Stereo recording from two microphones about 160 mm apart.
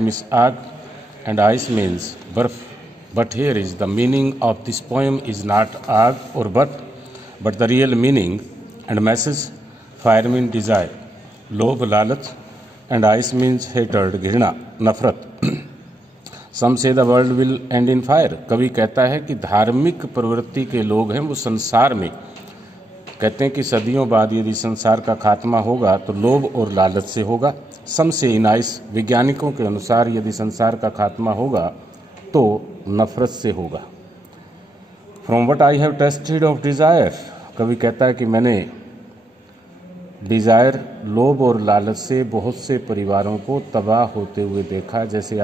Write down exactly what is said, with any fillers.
is Ag and ice means barf. But here is the meaning of this poem is not Ag or barf, but the real meaning and message. Fire means desire, lobh, lalach, and ice means hatred, घृणा, नफरत. Some say the world will end in fire. कवि कहता है कि धार्मिक प्रवृत्ति के लोग हैं वो संसार में कहते हैं कि सदियों बाद यदि संसार का खात्मा होगा तो लोभ और लालच से होगा. Some say in ice, वैज्ञानिकों के अनुसार यदि संसार का खात्मा होगा तो नफरत से होगा. From what I have tested of desire, कवि कहता है कि मैंने डिजायर, लोभ और लालच से बहुत से परिवारों को तबाह होते हुए देखा. जैसे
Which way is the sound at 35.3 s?
20° right (ahead or behind).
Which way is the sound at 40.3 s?
25° right (ahead or behind).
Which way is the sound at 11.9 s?
20° right (ahead or behind).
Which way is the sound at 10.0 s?
10° right (ahead or behind).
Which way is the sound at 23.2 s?
20° right (ahead or behind).